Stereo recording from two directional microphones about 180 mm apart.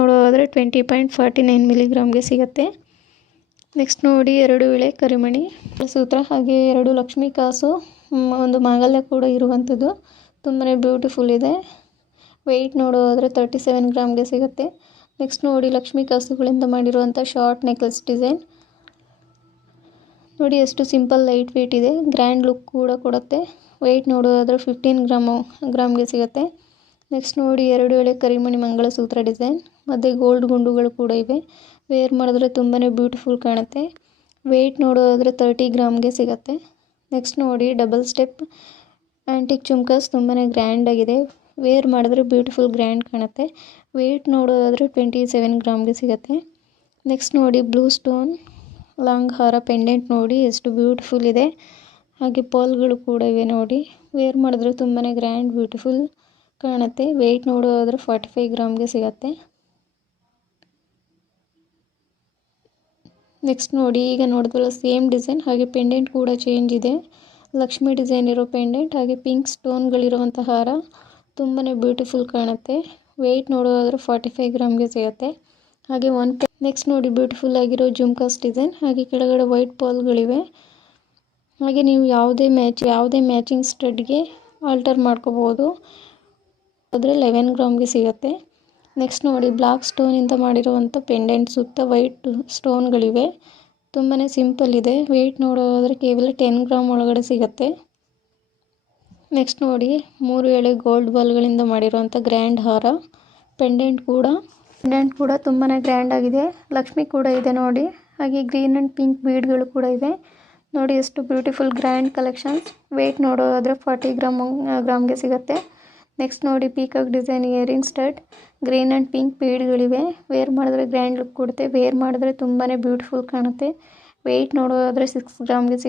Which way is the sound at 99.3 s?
35° left (ahead or behind).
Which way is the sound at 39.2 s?
50° left (ahead or behind).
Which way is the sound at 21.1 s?
40° left (ahead or behind).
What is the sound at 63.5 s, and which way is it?
Speech, 25° left (ahead or behind).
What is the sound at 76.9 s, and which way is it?
Speech, 25° left (ahead or behind).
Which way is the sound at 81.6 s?
30° left (ahead or behind).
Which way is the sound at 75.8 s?
15° left (ahead or behind).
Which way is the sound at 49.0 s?
60° left (ahead or behind).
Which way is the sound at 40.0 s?
40° left (ahead or behind).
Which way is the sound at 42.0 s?
45° left (ahead or behind).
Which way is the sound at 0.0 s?
50° left (ahead or behind).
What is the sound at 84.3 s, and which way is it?
A woman's voice, 30° left (ahead or behind).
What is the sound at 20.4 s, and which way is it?
A woman's voice, 45° left (ahead or behind).